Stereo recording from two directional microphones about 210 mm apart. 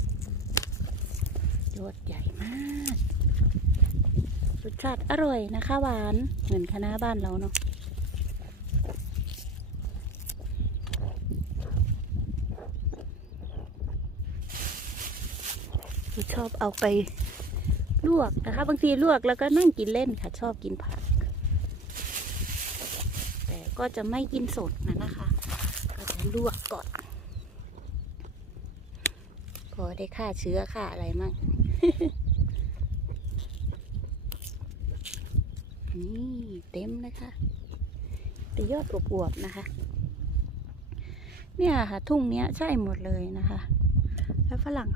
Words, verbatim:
ยอดใหญ่มากรสชาติอร่อยนะคะหวานเหมือนคะน้าบ้านเราเนาะชอบเอาไปลวกนะคะบางทีลวกแล้วก็นั่งกินเล่นค่ะชอบกินผักแต่ก็จะไม่กินสดนะนะคะก็จะลวกก่อนพอได้ฆ่าเชื้อฆ่าอะไรมั่ง นี่เต็มนะคะแต่ยอดอวบๆนะคะเนี่ยค่ะทุ่งเนี้ยใช่หมดเลยนะคะแล้วฝรั่ง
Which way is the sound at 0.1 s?
15° left (ahead or behind).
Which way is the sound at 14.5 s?
40° right (ahead or behind).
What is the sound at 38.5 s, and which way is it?
Speech, 15° right (ahead or behind).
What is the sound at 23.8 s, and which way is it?
Speech, 5° right (ahead or behind).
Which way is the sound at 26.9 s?
15° right (ahead or behind).